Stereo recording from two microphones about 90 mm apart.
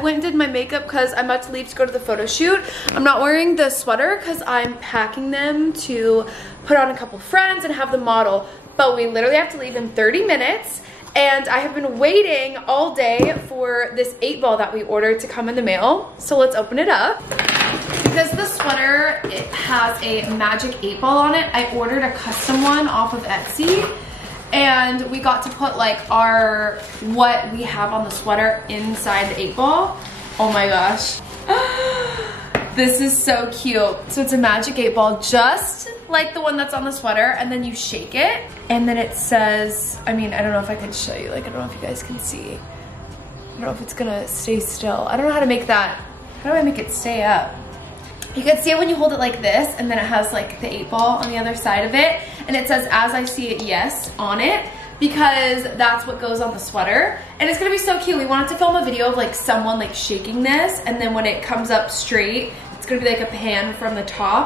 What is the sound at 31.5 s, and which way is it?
Gasp, 5° left (ahead or behind).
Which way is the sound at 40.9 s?
15° left (ahead or behind).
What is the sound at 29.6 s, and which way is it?
Speech, 10° left (ahead or behind).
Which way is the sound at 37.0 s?
5° left (ahead or behind).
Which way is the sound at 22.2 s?
20° right (ahead or behind).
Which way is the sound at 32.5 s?
15° left (ahead or behind).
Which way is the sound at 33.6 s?
5° left (ahead or behind).